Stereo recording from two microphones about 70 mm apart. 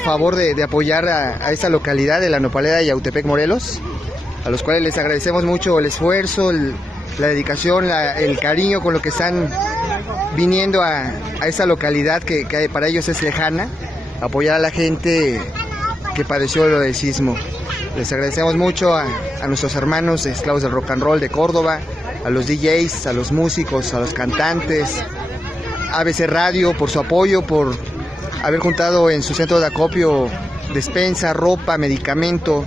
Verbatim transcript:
A favor de, de apoyar a, a esta localidad de La Nopalera y Yautepec, Morelos, a los cuales les agradecemos mucho el esfuerzo, el, la dedicación, la, el cariño con lo que están viniendo a, a esa localidad que, que para ellos es lejana, apoyar a la gente que padeció lo del sismo. Les agradecemos mucho a, a nuestros hermanos esclavos del rock and roll de Córdoba, a los D Js, a los músicos, a los cantantes, A B C Radio por su apoyo, por haber juntado en su centro de acopio despensa, ropa, medicamento,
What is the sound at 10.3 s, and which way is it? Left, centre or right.
Speech, centre.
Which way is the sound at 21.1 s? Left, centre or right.
Centre.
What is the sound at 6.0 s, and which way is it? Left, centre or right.
Speech, left.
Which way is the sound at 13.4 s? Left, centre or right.
Left.